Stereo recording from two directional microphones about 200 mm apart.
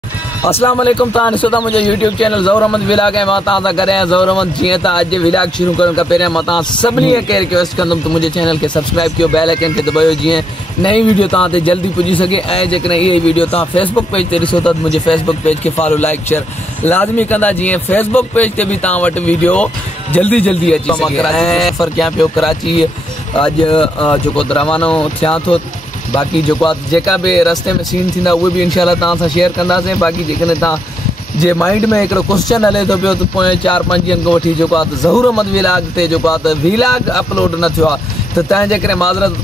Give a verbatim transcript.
अस्सलाम वालेकुम तान सुदा मुझे यूट्यूब चैनल ज़हूर अहमद व्लॉग है माता सा करे ज़हूर अहमद जी ता आज व्लॉग शुरू करने का पहले माता सबनी के रिक्वेस्ट कंदम तो मुझे चैनल के सब्सक्राइब कियो बेल आइकन के दबायो जी नई वीडियो ता ते जल्दी पुजी सके ए जेकने ये वीडियो ता फेसबुक पेज ते ॾिसो त मुझे फेसबुक पेज के फॉलो लाइक शेयर लाजमी कंदा जी फेसबुक पेज ते भी ता वट वीडियो जल्दी जल्दी अची सके सफर क्या पियो कराची आज जो रवानो थिया तो बाकी जो जेका भी रस्ते में सीन थी वो भी इंशाल्लाह ता सा शेयर कंदासीं बाकी जेकने ता जे माइंड में एक क्वेश्चन हले तो पियो तो पोएं चार पांच अंक वठी जो ज़हूर अहमद व्लॉग ते जो व्लॉग अपलोड न थियो तो तंहिंजे करे माज़रत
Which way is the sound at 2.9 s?
25° left (ahead or behind).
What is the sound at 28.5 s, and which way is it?
A man's voice, centre (ahead or behind).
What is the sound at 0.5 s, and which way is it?
A man's voice, 30° left (ahead or behind).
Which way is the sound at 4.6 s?
25° left (ahead or behind).